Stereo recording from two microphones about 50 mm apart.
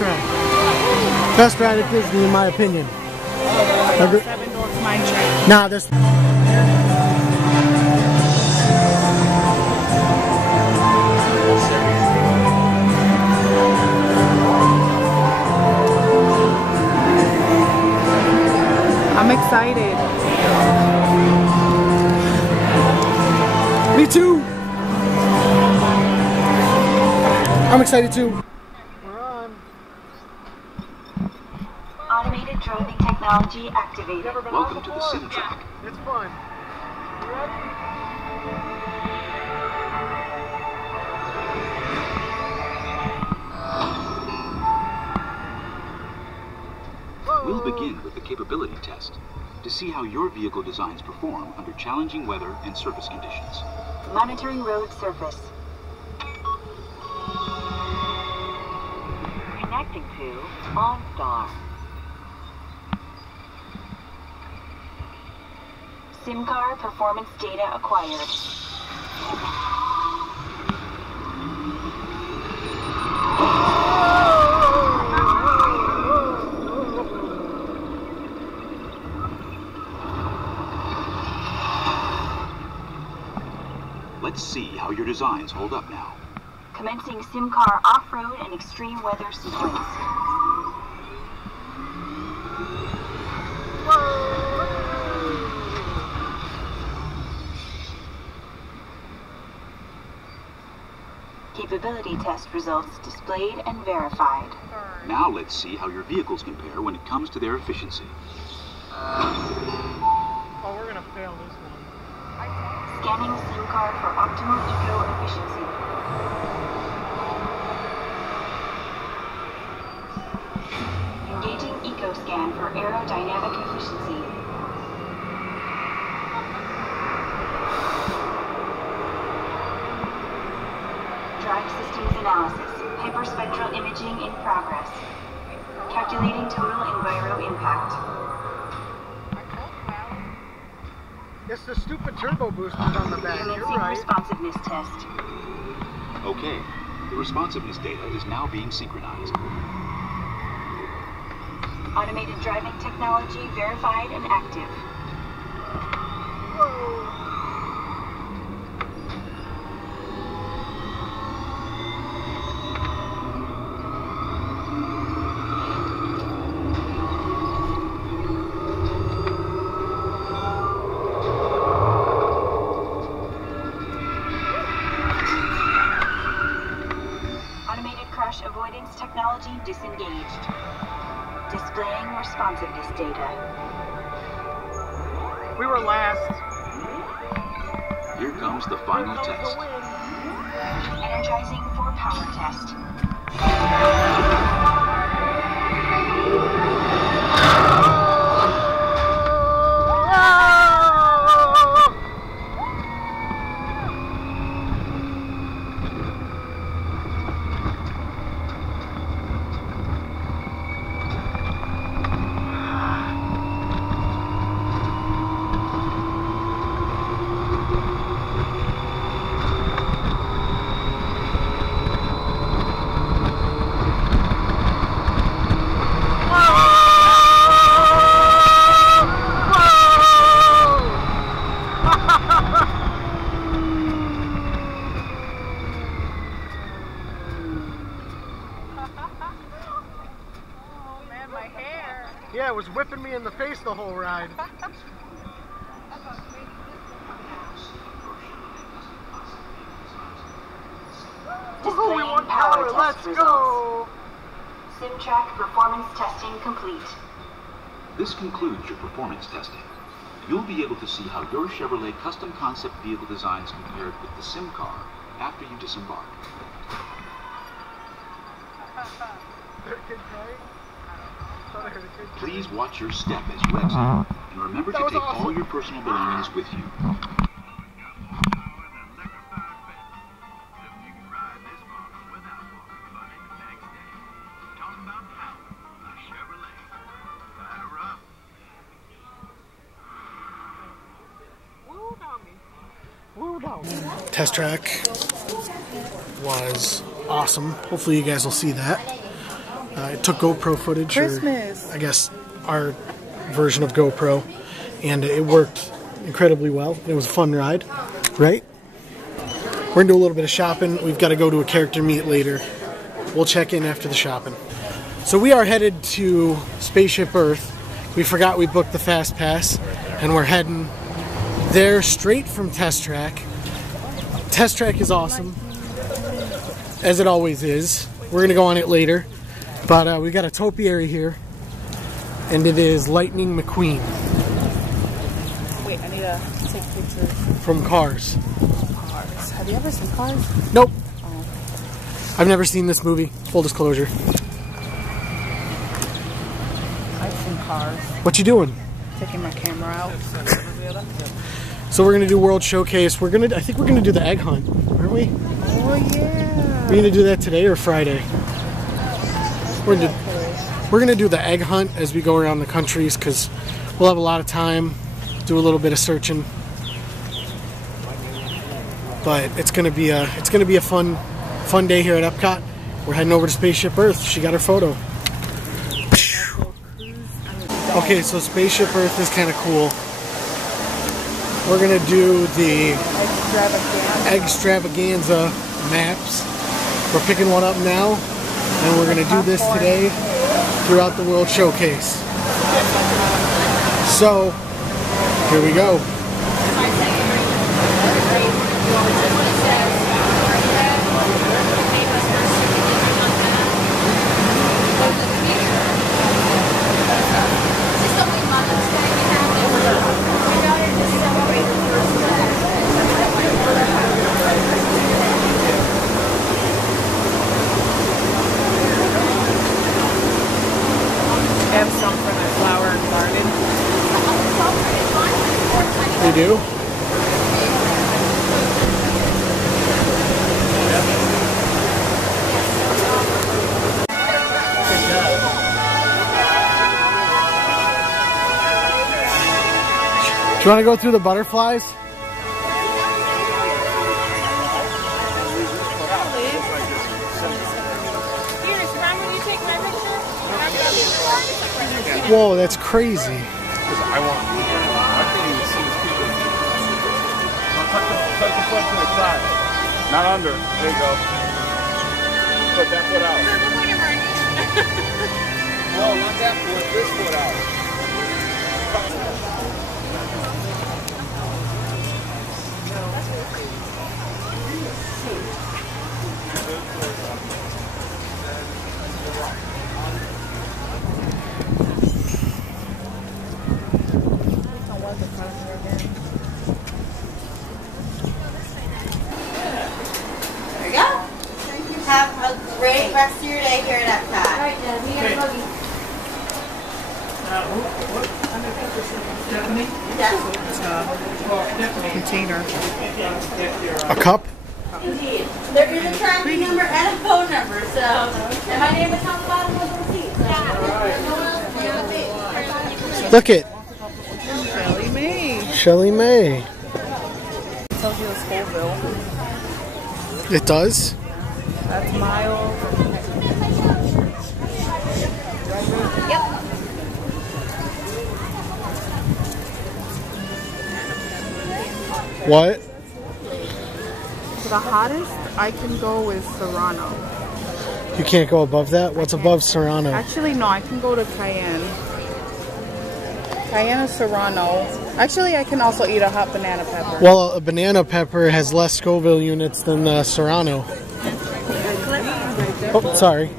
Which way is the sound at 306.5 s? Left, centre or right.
Right.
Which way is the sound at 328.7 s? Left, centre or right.
Left.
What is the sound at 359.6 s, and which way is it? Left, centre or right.
Speech, centre.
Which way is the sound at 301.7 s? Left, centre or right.
Centre.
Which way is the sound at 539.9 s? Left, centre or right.
Right.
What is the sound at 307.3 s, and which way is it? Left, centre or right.
Speech, centre.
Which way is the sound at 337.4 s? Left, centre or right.
Centre.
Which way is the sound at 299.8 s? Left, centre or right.
Centre.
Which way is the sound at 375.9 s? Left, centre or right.
Left.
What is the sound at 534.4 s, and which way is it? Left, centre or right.
Speech, right.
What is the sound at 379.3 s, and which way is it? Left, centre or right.
Speech, centre.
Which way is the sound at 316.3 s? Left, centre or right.
Centre.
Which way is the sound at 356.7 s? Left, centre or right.
Centre.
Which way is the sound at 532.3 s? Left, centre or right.
Centre.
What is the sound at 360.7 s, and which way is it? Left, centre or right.
Speech, centre.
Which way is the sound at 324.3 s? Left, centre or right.
Centre.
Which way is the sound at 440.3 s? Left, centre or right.
Left.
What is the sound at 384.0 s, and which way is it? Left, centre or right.
Speech, centre.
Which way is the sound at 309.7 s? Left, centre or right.
Centre.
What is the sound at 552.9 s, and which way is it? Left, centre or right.
Speech, left.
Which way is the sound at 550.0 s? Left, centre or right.
Centre.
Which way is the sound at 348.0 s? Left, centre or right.
Centre.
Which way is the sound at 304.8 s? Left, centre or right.
Centre.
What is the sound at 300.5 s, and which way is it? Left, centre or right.
Speech, centre.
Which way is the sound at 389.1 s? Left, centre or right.
Left.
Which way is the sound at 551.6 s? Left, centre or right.
Right.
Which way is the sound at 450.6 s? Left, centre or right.
Right.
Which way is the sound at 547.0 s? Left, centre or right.
Left.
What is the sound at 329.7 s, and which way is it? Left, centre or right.
Speech, left.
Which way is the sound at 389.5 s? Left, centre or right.
Left.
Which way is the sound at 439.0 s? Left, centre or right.
Right.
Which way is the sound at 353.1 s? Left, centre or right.
Centre.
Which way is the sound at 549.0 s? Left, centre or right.
Left.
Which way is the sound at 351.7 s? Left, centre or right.
Centre.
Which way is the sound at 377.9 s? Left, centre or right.
Centre.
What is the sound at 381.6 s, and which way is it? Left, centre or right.
Speech, centre.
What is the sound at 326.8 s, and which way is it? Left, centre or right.
Speech, centre.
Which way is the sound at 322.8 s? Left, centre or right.
Centre.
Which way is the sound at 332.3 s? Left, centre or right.
Left.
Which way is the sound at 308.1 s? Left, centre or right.
Left.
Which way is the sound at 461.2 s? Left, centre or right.
Right.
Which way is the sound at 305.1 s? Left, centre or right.
Centre.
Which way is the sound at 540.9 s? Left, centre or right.
Right.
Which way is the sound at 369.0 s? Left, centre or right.
Centre.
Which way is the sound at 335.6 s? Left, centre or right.
Left.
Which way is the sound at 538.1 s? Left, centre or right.
Left.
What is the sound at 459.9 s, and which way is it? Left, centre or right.
Speech, right.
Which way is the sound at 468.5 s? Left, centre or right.
Right.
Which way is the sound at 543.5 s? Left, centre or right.
Right.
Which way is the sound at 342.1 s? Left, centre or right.
Centre.